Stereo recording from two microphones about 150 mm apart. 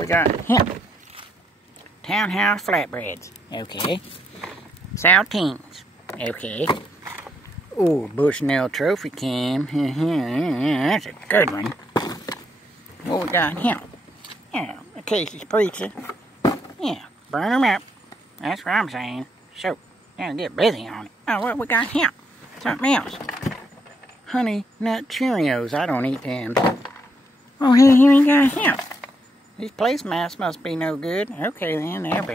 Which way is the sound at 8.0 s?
5° left (ahead or behind).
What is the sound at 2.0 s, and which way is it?
Speech, 5° left (ahead or behind).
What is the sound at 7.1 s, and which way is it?
Horse, 15° right (ahead or behind).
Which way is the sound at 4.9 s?
15° left (ahead or behind).